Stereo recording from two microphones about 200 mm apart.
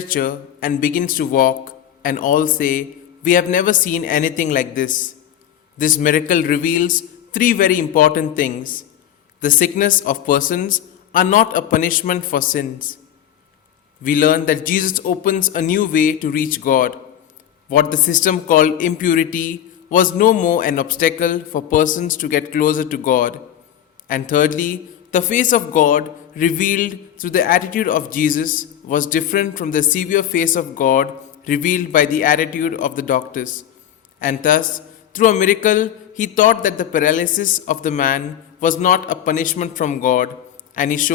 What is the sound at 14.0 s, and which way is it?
A man's voice, 45° left (ahead or behind).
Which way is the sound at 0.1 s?
45° left (ahead or behind).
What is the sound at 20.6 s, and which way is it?
A man's voice, 45° left (ahead or behind).